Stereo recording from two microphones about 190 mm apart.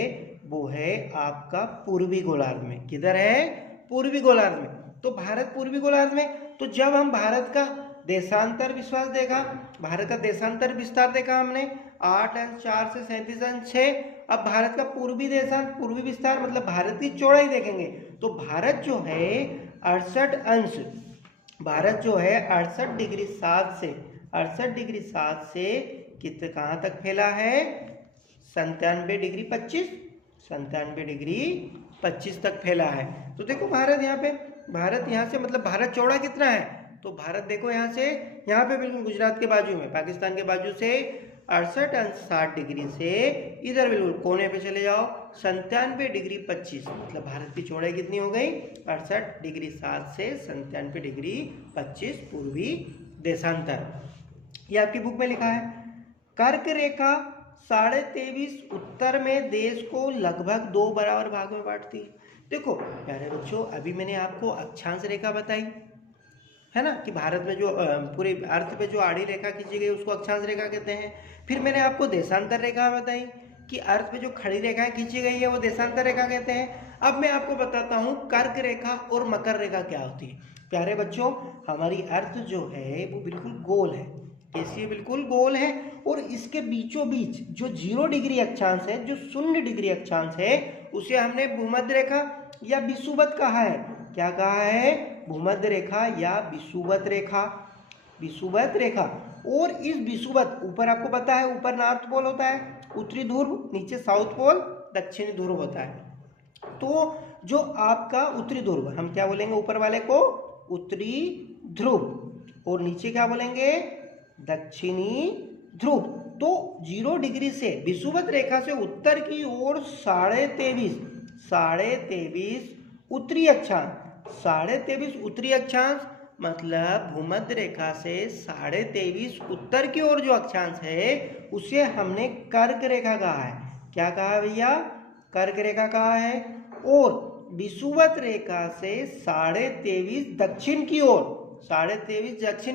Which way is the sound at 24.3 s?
35° left (ahead or behind).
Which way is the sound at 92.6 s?
35° left (ahead or behind).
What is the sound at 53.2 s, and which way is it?
A man's voice, 50° left (ahead or behind).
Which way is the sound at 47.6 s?
45° left (ahead or behind).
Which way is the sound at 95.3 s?
35° left (ahead or behind).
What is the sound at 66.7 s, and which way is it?
A man's voice, 50° left (ahead or behind).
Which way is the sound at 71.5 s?
50° left (ahead or behind).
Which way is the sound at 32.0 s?
50° left (ahead or behind).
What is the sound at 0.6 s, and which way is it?
A man's voice, 40° left (ahead or behind).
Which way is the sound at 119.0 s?
40° left (ahead or behind).